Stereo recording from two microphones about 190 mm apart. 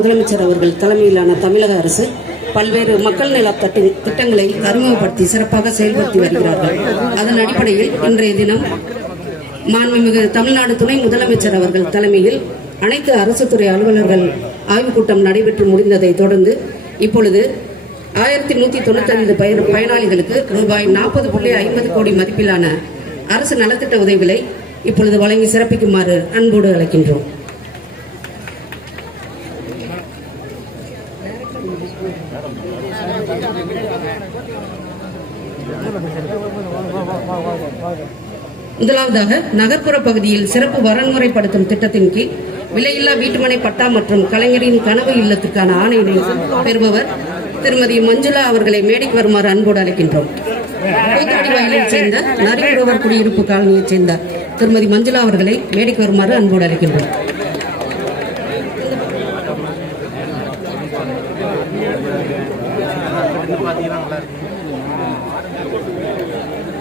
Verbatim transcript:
முதலமைச்சர் அவர்கள் தலைமையிலான தமிழக அரசு பல்வேறு மக்கள் நல திட்டங்களை அறிமுகப்படுத்தி சிறப்பாக செயல்படுத்தி வருகிறார்கள். அதன் அடிப்படையில் இன்றைய தினம் மாண்புமிகு தமிழ்நாடு துணை முதலமைச்சர் அவர்கள் தலைமையில் அனைத்து அரசு துறை அலுவலர்கள் ஆய்வுக் கூட்டம் நடைபெற்று முடிந்ததை தொடர்ந்து இப்பொழுது ஆயிரத்தி நூத்தி தொண்ணூத்தி ஐந்து பயனாளிகளுக்கு ரூபாய் நாற்பது புள்ளி ஐம்பது கோடி மதிப்பிலான அரசு நலத்திட்ட உதவிகளை இப்பொழுது வழங்கி சிறப்பிக்குமாறு அன்போடு அழைக்கின்றோம். முதலாவதாக நகர்ப்புற பகுதியில் சிறப்பு வரன்முறைப்படுத்தும் திட்டத்தின் கீழ் விலையில்லா வீட்டுமனை பட்டா மற்றும் கலைஞரின் கனவு இல்லத்திற்கான ஆணையினை பெறுபவர் திருமதி மஞ்சுளா அவர்களை மேடைக்கு வருமாறு அன்போடு அழைக்கின்றோம். கூத்தாடி வயலைச் சேர்ந்த நரியுறவர் குடியிருப்பு காலனியைச் சேர்ந்த திருமதி மஞ்சுளா அவர்களை மேடைக்கு வருமாறு அன்போடு அழைக்கின்றோம்.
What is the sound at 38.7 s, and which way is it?
A woman's voice, 45° right (ahead or behind).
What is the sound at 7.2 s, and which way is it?
A man's voice, 45° right (ahead or behind).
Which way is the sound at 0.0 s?
35° right (ahead or behind).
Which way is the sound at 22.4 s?
50° right (ahead or behind).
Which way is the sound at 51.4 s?
60° right (ahead or behind).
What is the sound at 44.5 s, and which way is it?
A man's voice, 45° right (ahead or behind).